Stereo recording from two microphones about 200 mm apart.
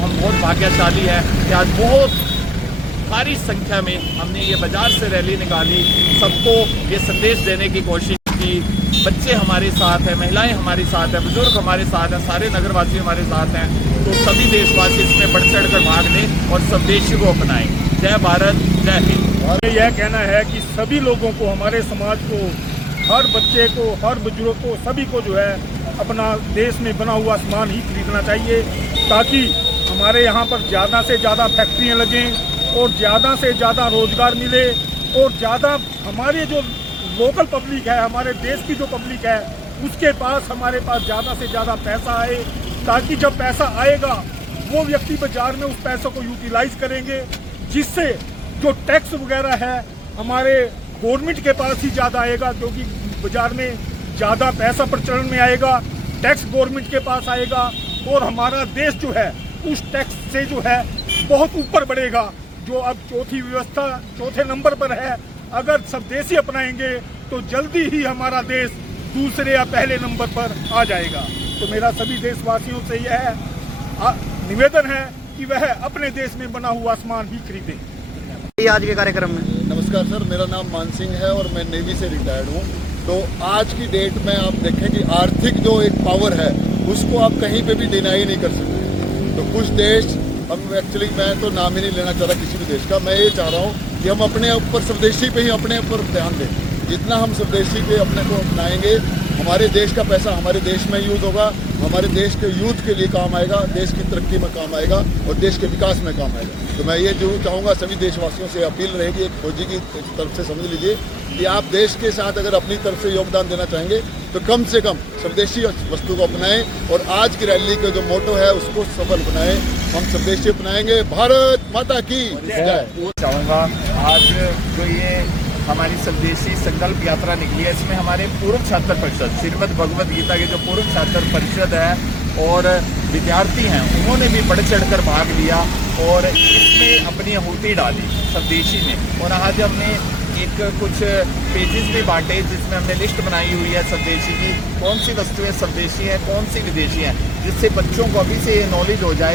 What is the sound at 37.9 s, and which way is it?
Speech, 5° right (ahead or behind).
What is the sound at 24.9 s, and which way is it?
Speech, 5° right (ahead or behind).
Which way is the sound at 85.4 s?
5° right (ahead or behind).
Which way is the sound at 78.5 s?
10° right (ahead or behind).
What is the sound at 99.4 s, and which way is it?
Speech, centre (ahead or behind).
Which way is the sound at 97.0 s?
5° right (ahead or behind).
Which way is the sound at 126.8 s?
10° right (ahead or behind).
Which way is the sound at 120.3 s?
Centre (ahead or behind).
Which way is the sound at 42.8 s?
5° right (ahead or behind).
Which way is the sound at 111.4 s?
5° right (ahead or behind).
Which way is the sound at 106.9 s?
Centre (ahead or behind).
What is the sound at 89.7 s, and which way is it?
Speech, 5° right (ahead or behind).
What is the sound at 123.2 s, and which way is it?
Speech, 15° right (ahead or behind).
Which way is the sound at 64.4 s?
5° right (ahead or behind).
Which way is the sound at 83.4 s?
5° right (ahead or behind).